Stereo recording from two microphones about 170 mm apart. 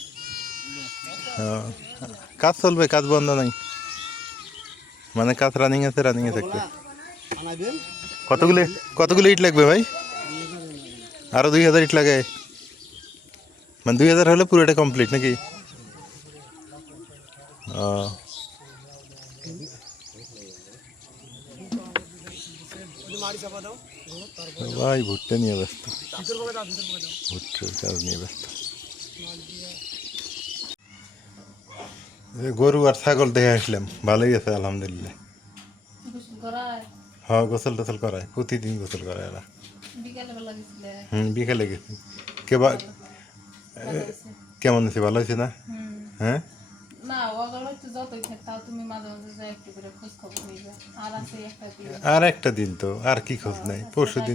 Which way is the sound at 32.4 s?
Centre (ahead or behind).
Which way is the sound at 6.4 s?
50° right (ahead or behind).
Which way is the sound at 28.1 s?
15° left (ahead or behind).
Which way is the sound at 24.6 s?
30° left (ahead or behind).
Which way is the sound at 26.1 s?
10° right (ahead or behind).